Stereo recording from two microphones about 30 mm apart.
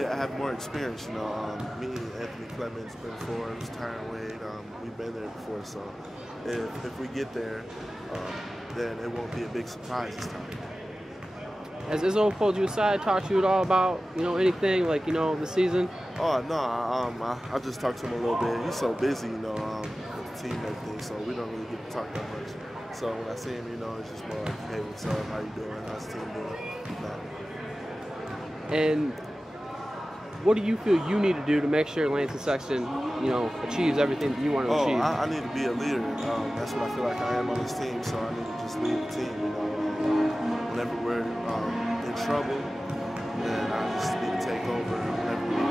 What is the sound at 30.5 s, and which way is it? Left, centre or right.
Speech, right.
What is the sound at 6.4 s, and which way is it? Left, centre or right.
A man's voice, centre.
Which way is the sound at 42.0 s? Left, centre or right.
Centre.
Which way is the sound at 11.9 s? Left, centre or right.
Right.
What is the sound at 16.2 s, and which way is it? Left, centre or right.
A man's voice, centre.